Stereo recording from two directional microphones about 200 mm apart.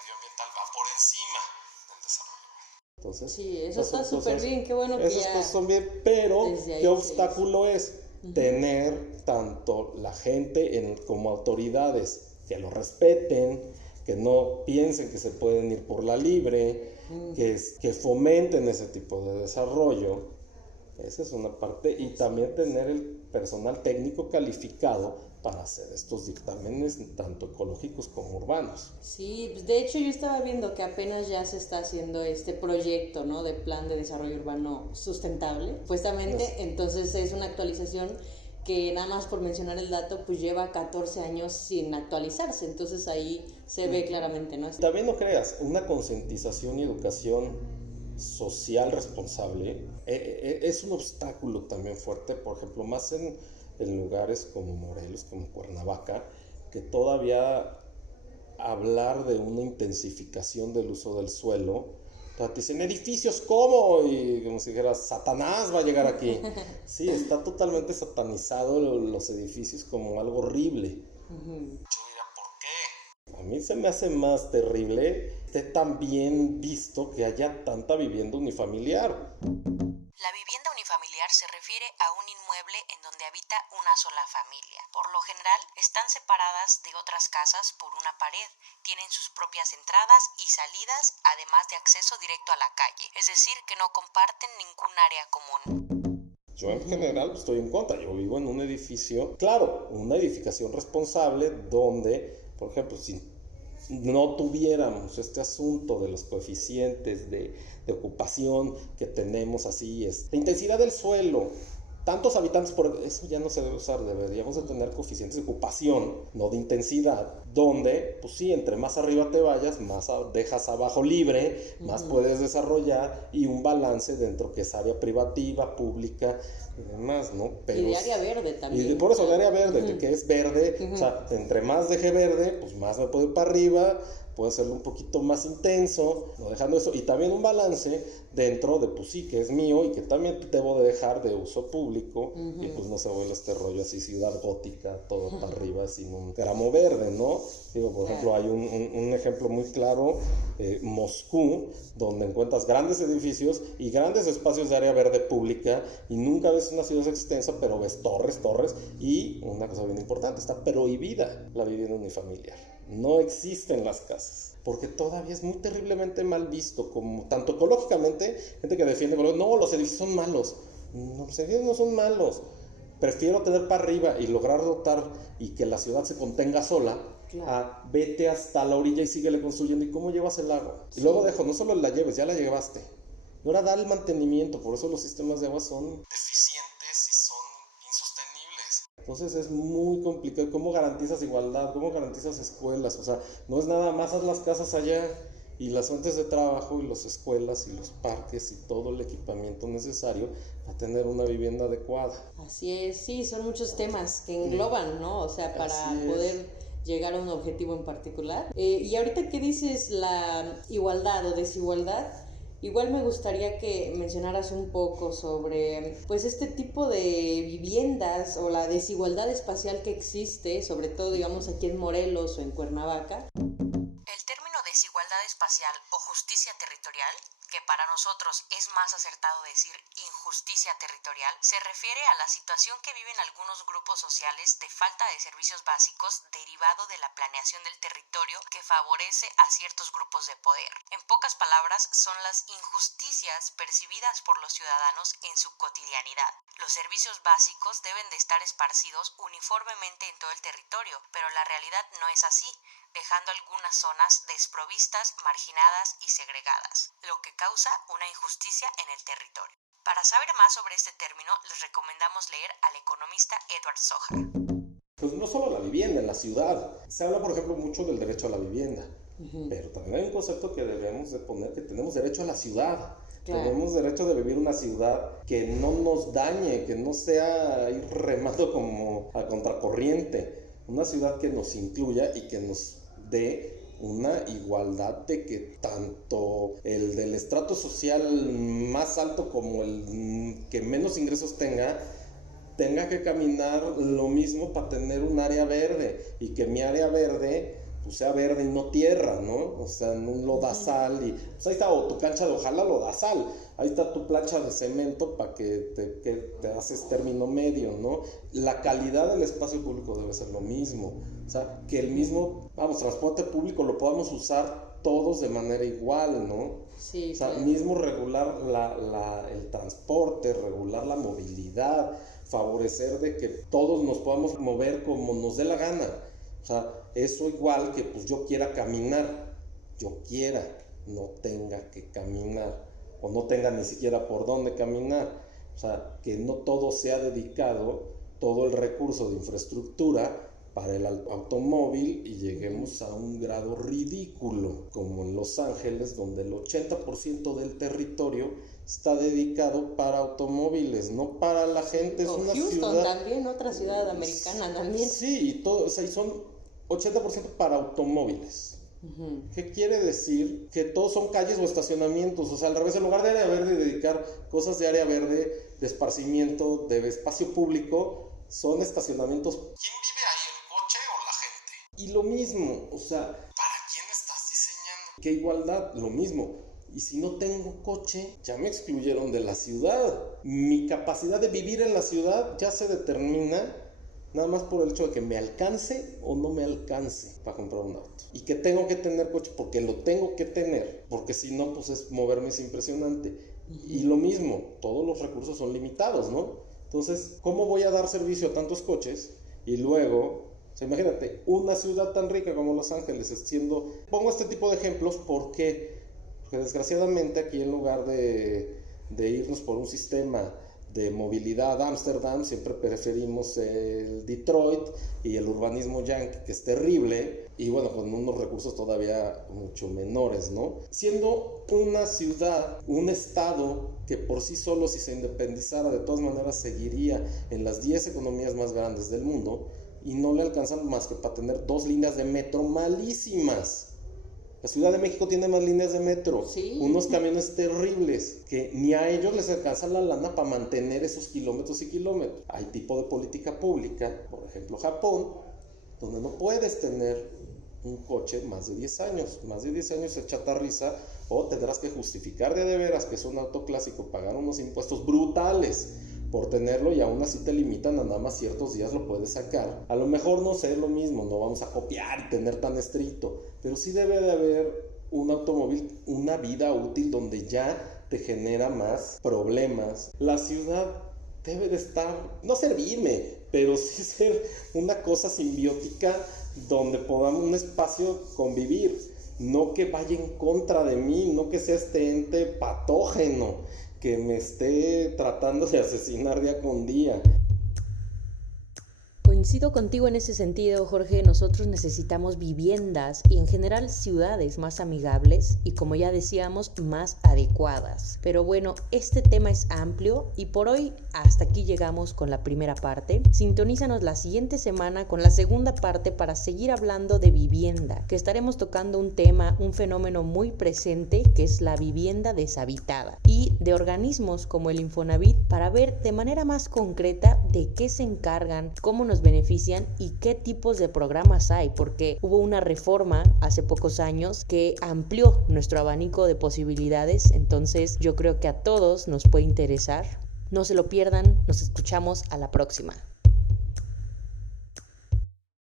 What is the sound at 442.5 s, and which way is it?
Speech, 45° right (ahead or behind).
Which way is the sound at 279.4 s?
45° right (ahead or behind).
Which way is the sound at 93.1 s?
55° right (ahead or behind).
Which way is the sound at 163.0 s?
40° right (ahead or behind).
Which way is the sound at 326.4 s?
45° right (ahead or behind).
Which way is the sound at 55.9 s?
40° right (ahead or behind).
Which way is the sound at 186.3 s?
40° right (ahead or behind).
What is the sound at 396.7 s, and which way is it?
A man's voice, 40° right (ahead or behind).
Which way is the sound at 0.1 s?
40° right (ahead or behind).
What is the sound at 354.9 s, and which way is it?
A man's voice, 45° right (ahead or behind).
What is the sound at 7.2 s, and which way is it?
Speech, 40° right (ahead or behind).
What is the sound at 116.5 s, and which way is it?
A man's voice, 40° right (ahead or behind).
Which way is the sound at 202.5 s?
25° left (ahead or behind).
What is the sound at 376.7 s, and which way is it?
A man's voice, 45° right (ahead or behind).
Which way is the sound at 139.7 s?
40° right (ahead or behind).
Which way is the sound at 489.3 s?
55° right (ahead or behind).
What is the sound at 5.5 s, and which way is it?
Speech, 40° right (ahead or behind).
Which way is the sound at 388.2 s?
45° right (ahead or behind).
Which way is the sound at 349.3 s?
45° right (ahead or behind).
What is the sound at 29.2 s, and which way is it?
A woman's voice, 25° left (ahead or behind).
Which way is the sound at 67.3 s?
35° right (ahead or behind).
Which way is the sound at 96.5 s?
40° right (ahead or behind).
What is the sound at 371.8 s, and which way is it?
A man's voice, 45° right (ahead or behind).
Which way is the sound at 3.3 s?
25° left (ahead or behind).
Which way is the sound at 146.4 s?
40° right (ahead or behind).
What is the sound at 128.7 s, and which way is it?
A man's voice, 40° right (ahead or behind).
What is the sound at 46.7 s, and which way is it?
Speech, 40° right (ahead or behind).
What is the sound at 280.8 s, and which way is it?
A man's voice, 45° right (ahead or behind).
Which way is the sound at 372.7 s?
45° right (ahead or behind).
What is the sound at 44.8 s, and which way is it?
Speech, 40° right (ahead or behind).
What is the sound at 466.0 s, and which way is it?
Speech, 45° right (ahead or behind).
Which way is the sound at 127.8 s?
25° left (ahead or behind).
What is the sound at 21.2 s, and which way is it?
Speech, 40° right (ahead or behind).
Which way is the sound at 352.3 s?
25° left (ahead or behind).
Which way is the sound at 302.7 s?
40° right (ahead or behind).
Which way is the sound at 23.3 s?
35° right (ahead or behind).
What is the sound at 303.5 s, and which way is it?
Speech, 45° right (ahead or behind).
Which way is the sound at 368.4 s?
45° right (ahead or behind).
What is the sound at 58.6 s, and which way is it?
Speech, 40° right (ahead or behind).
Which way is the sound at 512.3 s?
60° right (ahead or behind).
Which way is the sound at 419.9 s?
40° right (ahead or behind).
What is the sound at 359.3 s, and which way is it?
A man's voice, 45° right (ahead or behind).